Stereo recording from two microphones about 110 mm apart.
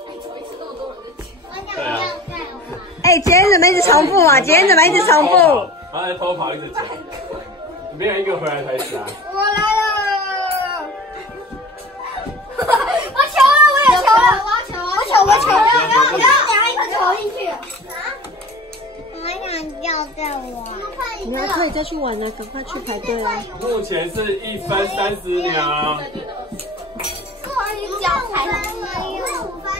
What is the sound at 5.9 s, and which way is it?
A man's voice, 35° right (ahead or behind).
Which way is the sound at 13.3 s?
Centre (ahead or behind).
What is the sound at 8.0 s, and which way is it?
A man's voice, 30° right (ahead or behind).